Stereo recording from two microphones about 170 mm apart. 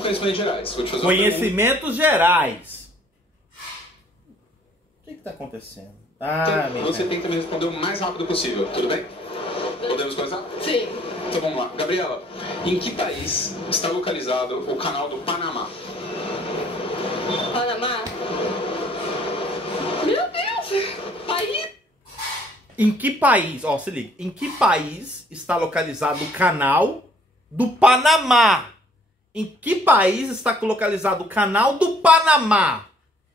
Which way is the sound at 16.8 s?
35° left (ahead or behind).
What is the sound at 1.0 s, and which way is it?
Speech, 10° right (ahead or behind).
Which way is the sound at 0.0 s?
30° left (ahead or behind).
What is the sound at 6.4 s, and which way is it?
Speech, 30° left (ahead or behind).